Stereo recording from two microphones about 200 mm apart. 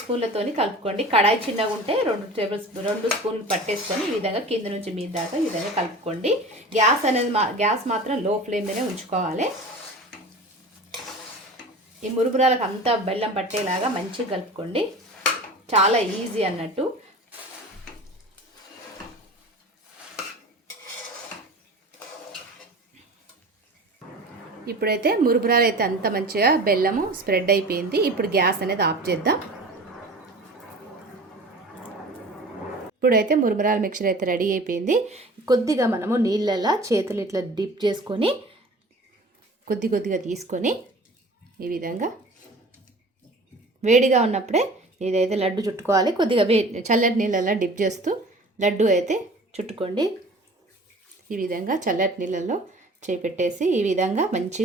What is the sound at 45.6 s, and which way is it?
A woman's voice, 15° right (ahead or behind).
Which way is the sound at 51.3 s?
45° right (ahead or behind).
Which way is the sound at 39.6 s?
45° right (ahead or behind).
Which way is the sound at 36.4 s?
20° right (ahead or behind).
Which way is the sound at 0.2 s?
30° right (ahead or behind).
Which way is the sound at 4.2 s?
30° right (ahead or behind).